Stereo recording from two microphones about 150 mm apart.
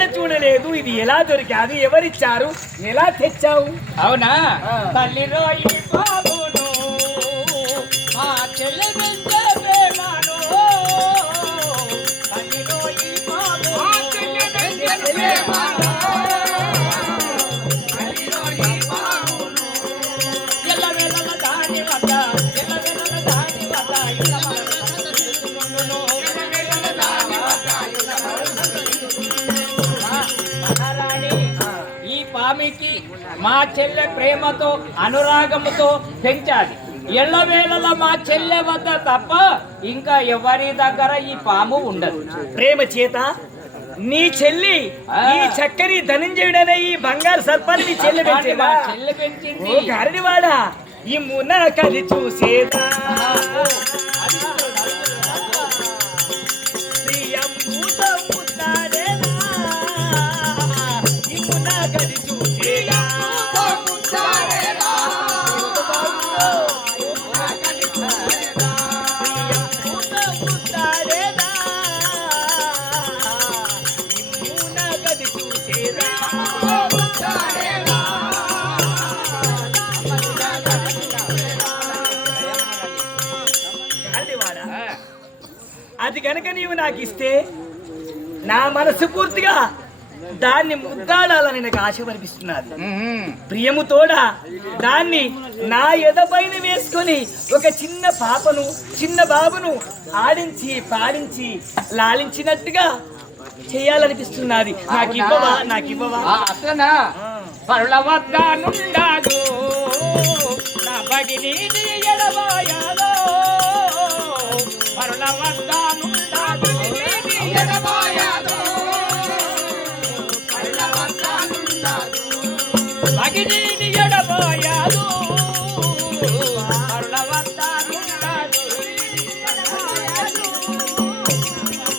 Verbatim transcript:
చూడలేదు, ఇది ఎలా దొరికాది, ఎవరిచ్చారు, ఎలా తెచ్చావు? అవునా తల్లి రోయి బాబును మా చెల్లె ప్రేమాను తల్లి రోయి బాబు మా చెల్లె ప్రేమాను తల్లి రోయి బాబును ఎల్ల వెల్ల దాని వద్ద ఎల్ల వెల్ల దాని వద్ద ఎల్ల మనను ఎల్ల వెల్ల దాని వద్ద ఎల్ల మహారాణి ఈ పామికి మా చెల్లె ప్రేమతో అనురాగముతో పెంచాలి. ఎల్లవేళల మా చెల్లె వద్ద తప్ప ఇంకా ఎవరి దగ్గర ఈ పాము ఉండదు. ప్రేమ చేత నీ చెల్లి ఈ చక్కని ధనంజయుడనే ఈ బంగారు సర్పాన్ని నీ చెల్లె పెంచింది. చెల్లె పెంచింది గారివాడా ఈ మున కది చూసేదా అది కనుక నీవు నాకు ఇస్తే నా మనసు పూర్తిగా దాన్ని ముద్దాడాలని నాకు ఆశ కనిపిస్తున్నది. ప్రియముతోడా దాన్ని నా ఎదపైన వేసుకొని ఒక చిన్న పాపను చిన్న బాబును ఆడించి పాడించి లాలించినట్టుగా చేయాలనిపిస్తున్నది. నాకు ఇవ్వవా నాకు ఇవ్వవా అట్లనా పరుల వద్ద నుండాదు నా భగిని ఎడబాయాలో పరుల వద్ద నుండాదు ఎడబాయాలో పరుల వద్ద నుండాదు భగిని ఎడబాయాలో పరుల వద్ద నుండాదు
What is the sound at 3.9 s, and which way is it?
Speech, 30° left (ahead or behind).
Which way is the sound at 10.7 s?
5° right (ahead or behind).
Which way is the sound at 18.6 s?
Centre (ahead or behind).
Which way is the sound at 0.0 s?
10° left (ahead or behind).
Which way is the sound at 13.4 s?
5° right (ahead or behind).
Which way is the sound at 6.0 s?
5° right (ahead or behind).